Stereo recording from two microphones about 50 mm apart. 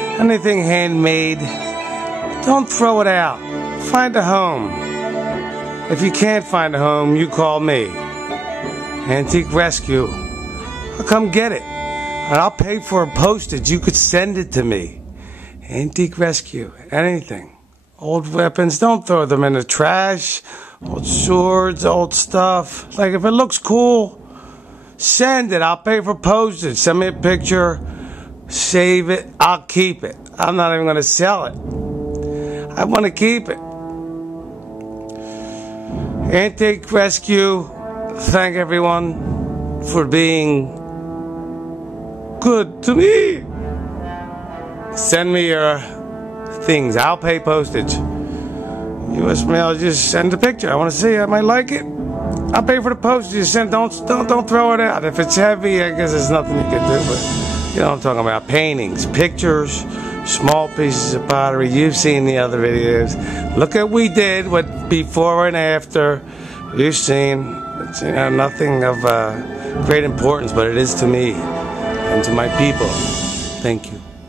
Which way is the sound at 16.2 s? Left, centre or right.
Right.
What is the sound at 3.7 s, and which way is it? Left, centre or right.
Speech, right.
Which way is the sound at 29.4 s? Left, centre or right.
Right.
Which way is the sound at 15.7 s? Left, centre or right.
Centre.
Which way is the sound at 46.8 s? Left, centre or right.
Right.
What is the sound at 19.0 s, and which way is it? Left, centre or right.
Speech, right.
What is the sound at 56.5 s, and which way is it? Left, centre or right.
Speech, right.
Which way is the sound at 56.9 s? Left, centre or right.
Centre.